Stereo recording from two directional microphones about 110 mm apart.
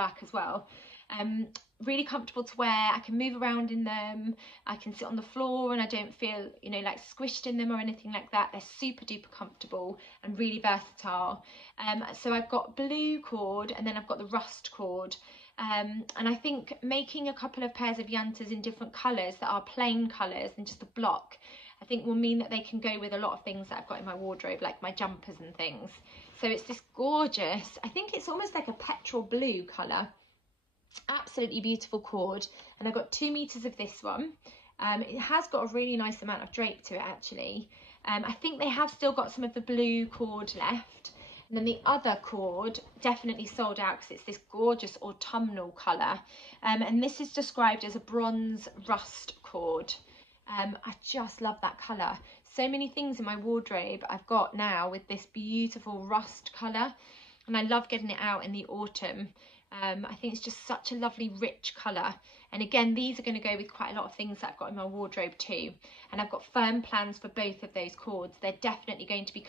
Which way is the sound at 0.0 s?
15° left (ahead or behind).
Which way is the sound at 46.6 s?
10° left (ahead or behind).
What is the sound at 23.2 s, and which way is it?
A woman's voice, 15° left (ahead or behind).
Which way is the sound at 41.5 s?
35° left (ahead or behind).